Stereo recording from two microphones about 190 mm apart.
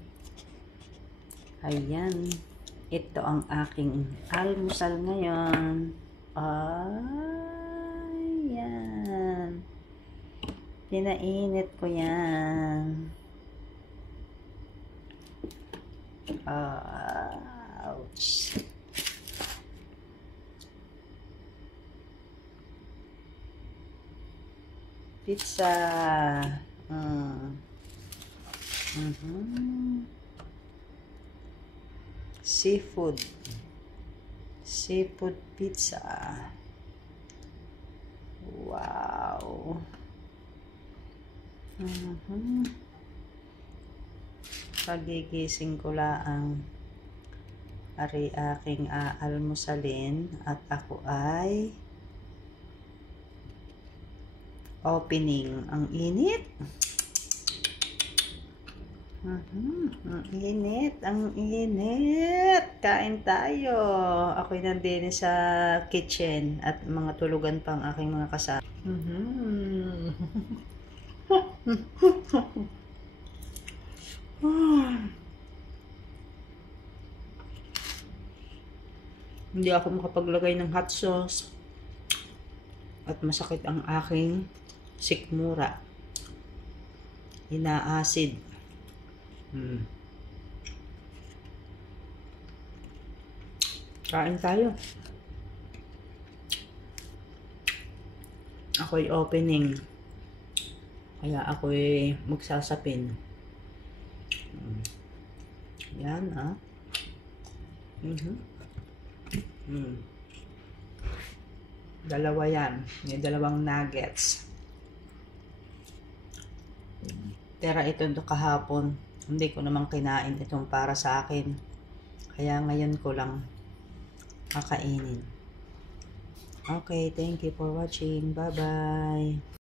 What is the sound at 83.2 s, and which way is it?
Speech, 10° right (ahead or behind).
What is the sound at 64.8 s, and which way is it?
Speech, centre (ahead or behind).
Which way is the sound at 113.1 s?
20° left (ahead or behind).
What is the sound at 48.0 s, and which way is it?
Speech, 10° left (ahead or behind).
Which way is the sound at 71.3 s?
15° right (ahead or behind).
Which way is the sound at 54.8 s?
10° left (ahead or behind).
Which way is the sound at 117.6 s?
20° left (ahead or behind).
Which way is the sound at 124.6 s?
15° left (ahead or behind).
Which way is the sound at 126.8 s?
15° left (ahead or behind).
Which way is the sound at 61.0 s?
5° left (ahead or behind).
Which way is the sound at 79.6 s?
5° right (ahead or behind).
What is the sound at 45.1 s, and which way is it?
Speech, 10° left (ahead or behind).